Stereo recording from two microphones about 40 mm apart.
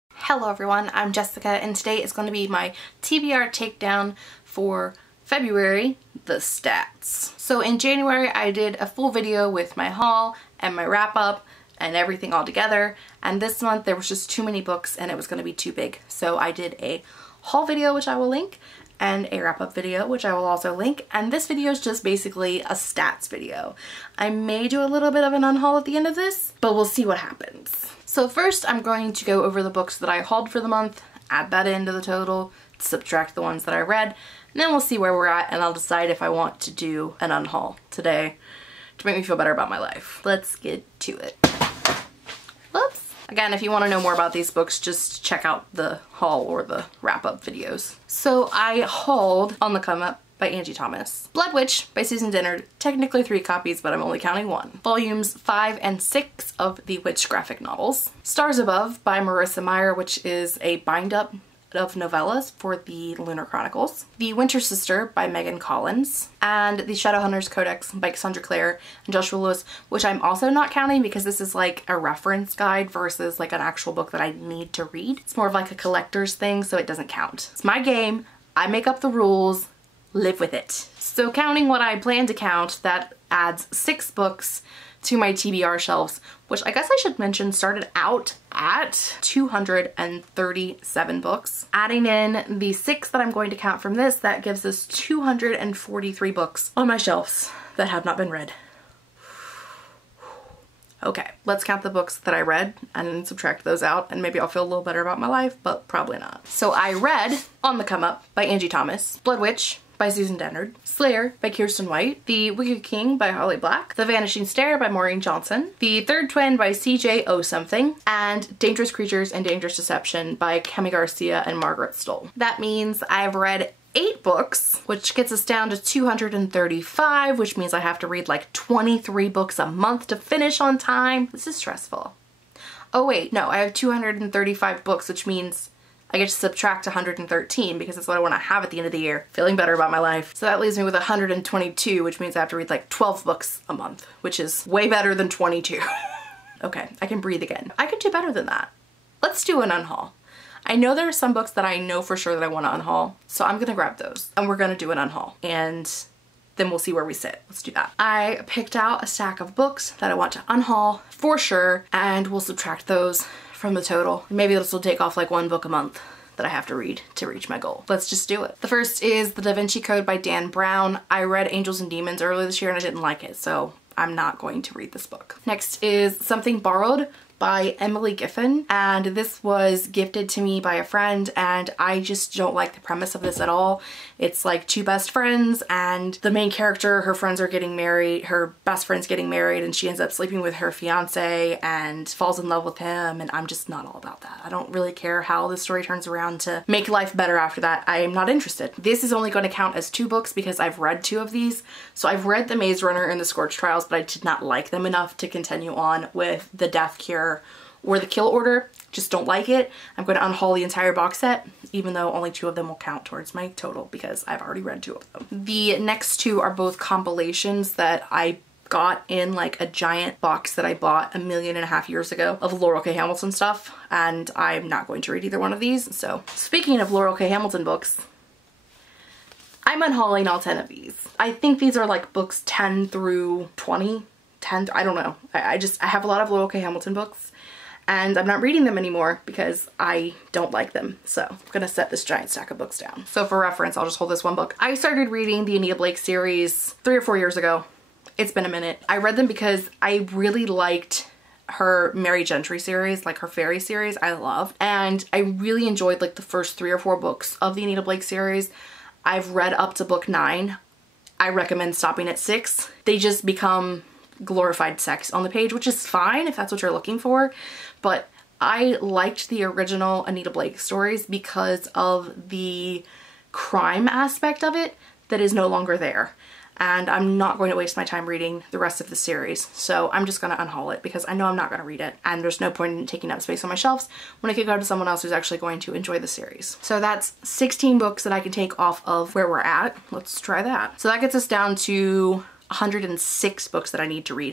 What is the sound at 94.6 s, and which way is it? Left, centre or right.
Speech, right.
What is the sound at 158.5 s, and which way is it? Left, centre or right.
Speech, centre.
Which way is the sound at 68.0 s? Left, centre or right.
Centre.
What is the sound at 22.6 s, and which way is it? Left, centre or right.
Speech, centre.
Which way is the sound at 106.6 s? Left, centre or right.
Centre.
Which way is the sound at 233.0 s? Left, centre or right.
Right.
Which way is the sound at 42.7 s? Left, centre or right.
Right.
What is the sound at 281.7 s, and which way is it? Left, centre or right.
Speech, centre.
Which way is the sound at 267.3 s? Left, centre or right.
Centre.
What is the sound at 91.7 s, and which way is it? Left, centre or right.
Speech, right.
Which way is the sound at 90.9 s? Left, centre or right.
Centre.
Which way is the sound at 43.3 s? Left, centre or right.
Centre.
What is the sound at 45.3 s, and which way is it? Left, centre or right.
A woman's voice, right.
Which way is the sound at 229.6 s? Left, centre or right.
Right.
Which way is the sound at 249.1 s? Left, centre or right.
Centre.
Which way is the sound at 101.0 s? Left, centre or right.
Centre.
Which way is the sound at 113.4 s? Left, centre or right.
Centre.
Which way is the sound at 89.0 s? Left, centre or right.
Right.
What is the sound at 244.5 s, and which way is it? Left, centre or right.
Speech, right.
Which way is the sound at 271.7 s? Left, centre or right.
Centre.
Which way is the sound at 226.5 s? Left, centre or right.
Right.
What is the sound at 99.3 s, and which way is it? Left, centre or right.
Snort, centre.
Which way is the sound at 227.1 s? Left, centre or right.
Right.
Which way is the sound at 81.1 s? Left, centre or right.
Centre.